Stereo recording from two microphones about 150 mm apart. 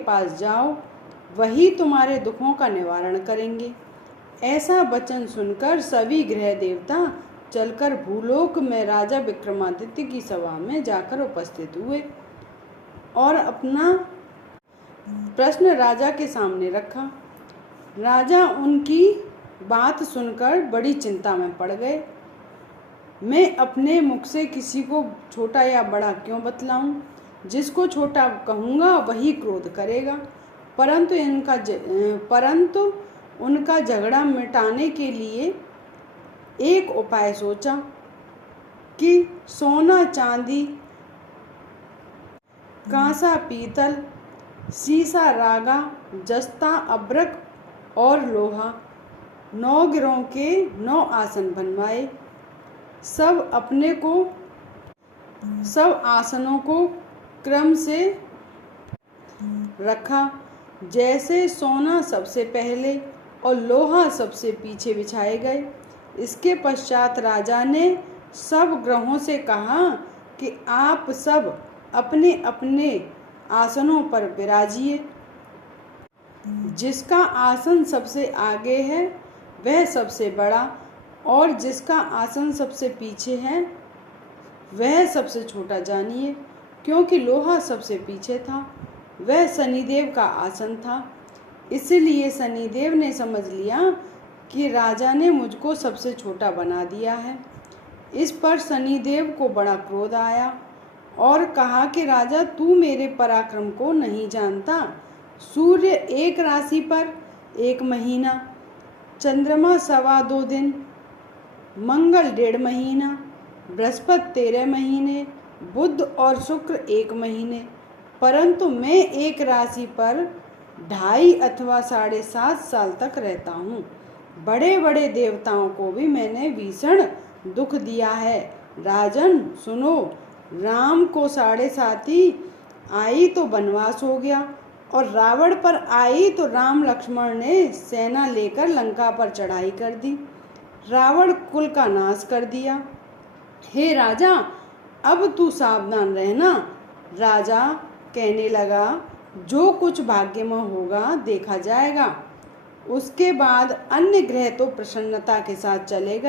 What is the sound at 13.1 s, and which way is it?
A woman's voice, 40° left (ahead or behind).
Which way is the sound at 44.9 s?
45° left (ahead or behind).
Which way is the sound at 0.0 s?
40° left (ahead or behind).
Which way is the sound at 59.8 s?
45° left (ahead or behind).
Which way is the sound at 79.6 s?
40° left (ahead or behind).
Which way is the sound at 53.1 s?
40° left (ahead or behind).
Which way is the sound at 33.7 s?
40° left (ahead or behind).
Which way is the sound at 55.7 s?
50° left (ahead or behind).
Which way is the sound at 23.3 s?
45° left (ahead or behind).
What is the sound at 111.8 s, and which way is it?
A woman's voice, 45° left (ahead or behind).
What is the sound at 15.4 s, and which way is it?
A woman's voice, 40° left (ahead or behind).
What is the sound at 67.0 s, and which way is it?
A woman's voice, 40° left (ahead or behind).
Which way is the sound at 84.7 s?
40° left (ahead or behind).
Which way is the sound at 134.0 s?
45° left (ahead or behind).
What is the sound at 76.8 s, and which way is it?
A woman's voice, 40° left (ahead or behind).